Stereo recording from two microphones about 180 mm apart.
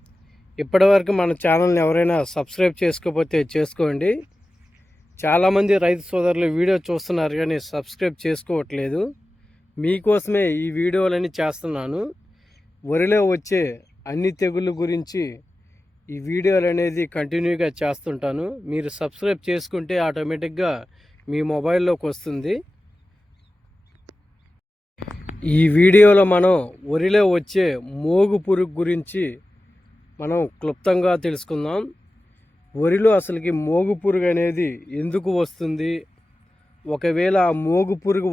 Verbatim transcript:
ఇప్పటివరకు మన ఛానల్ని ఎవరైనా సబ్స్క్రైబ్ చేసుకోకపోతే చేసుకోండి. చాలామంది రైతు సోదరులు వీడియో చూస్తున్నారు కానీ సబ్స్క్రైబ్ చేసుకోవట్లేదు. మీకోసమే ఈ వీడియోలన్నీ చేస్తున్నాను. వరిలో వచ్చే అన్ని తెగుళ్ళ గురించి ఈ వీడియోలు అనేది కంటిన్యూగా చేస్తుంటాను. మీరు సబ్స్క్రైబ్ చేసుకుంటే ఆటోమేటిక్గా మీ మొబైల్లోకి వస్తుంది. ఈ వీడియోలో మనం వరిలో వచ్చే మోగు పురుగు గురించి మనం క్లుప్తంగా తెలుసుకుందాం. వరిలో అసలుకి మోగు పురుగు అనేది ఎందుకు వస్తుంది, ఒకవేళ ఆ మోగు పురుగు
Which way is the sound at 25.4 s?
10° left (ahead or behind).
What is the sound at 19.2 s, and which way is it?
Speech, 5° right (ahead or behind).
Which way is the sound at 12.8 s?
15° left (ahead or behind).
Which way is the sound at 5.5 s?
5° right (ahead or behind).